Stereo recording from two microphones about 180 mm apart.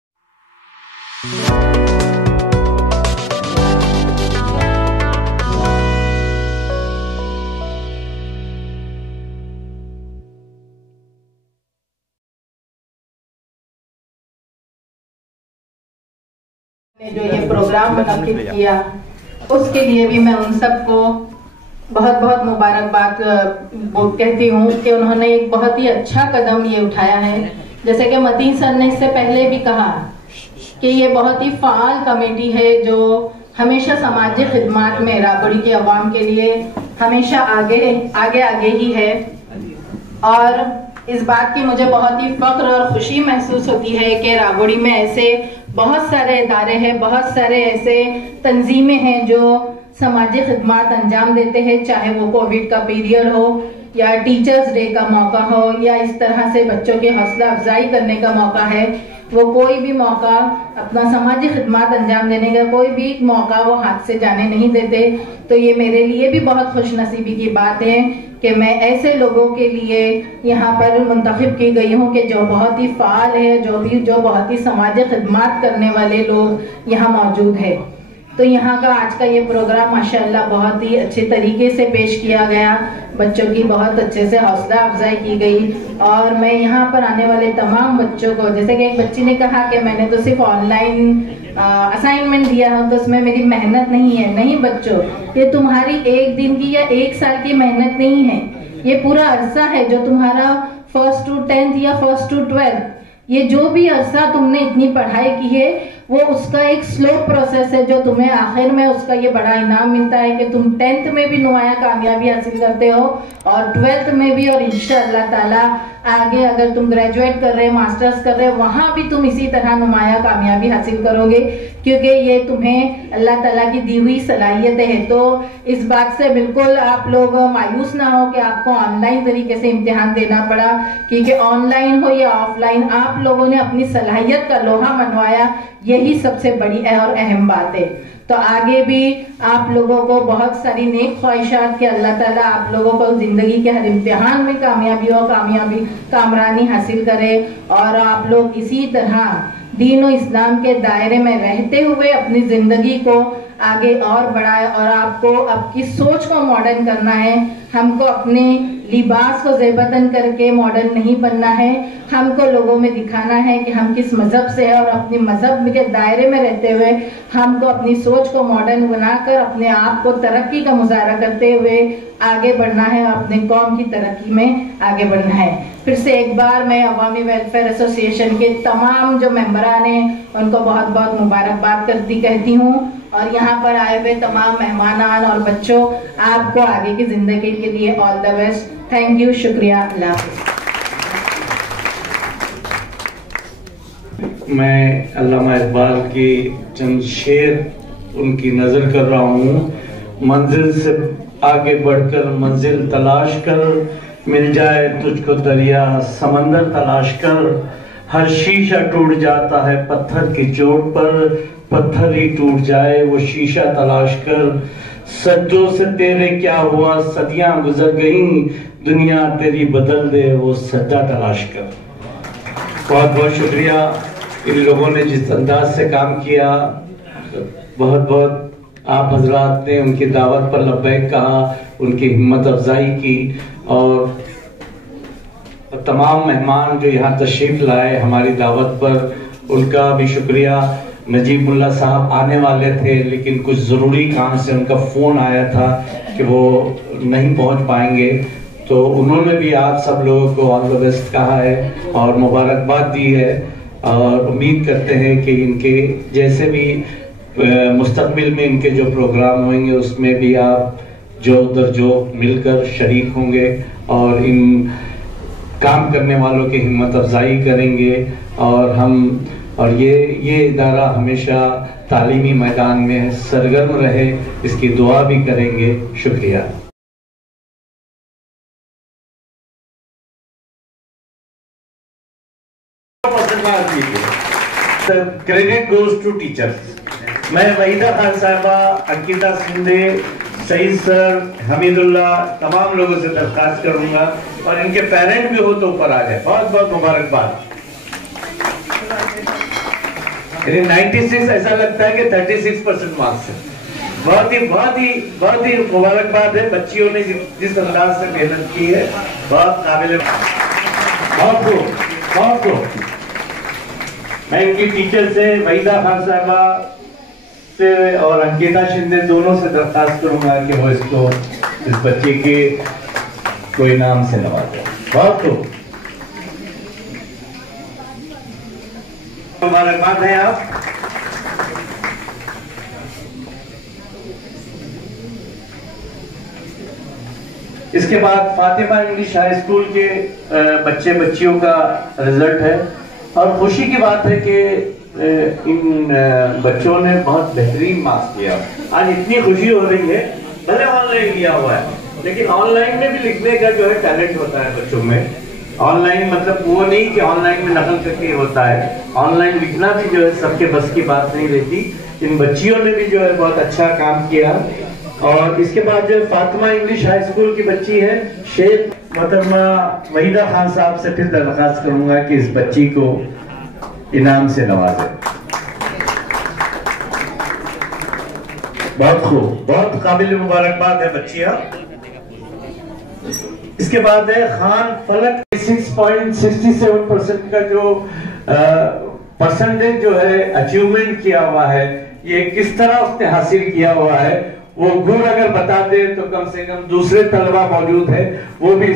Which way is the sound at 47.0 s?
50° right (ahead or behind).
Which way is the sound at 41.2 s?
20° right (ahead or behind).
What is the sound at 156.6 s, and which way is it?
A woman's voice, 50° right (ahead or behind).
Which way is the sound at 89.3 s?
55° right (ahead or behind).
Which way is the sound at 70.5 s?
55° right (ahead or behind).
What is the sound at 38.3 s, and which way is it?
A woman's voice, centre (ahead or behind).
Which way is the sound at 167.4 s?
50° right (ahead or behind).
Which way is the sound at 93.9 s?
55° right (ahead or behind).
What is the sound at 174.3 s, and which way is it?
A woman's voice, 55° right (ahead or behind).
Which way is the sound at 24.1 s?
25° right (ahead or behind).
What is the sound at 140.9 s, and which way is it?
A woman's voice, 55° right (ahead or behind).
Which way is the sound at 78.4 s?
50° right (ahead or behind).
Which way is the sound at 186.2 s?
55° right (ahead or behind).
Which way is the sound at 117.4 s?
50° right (ahead or behind).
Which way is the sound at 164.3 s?
55° right (ahead or behind).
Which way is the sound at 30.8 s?
25° right (ahead or behind).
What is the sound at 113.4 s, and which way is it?
Speech, 55° right (ahead or behind).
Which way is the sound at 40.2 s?
5° left (ahead or behind).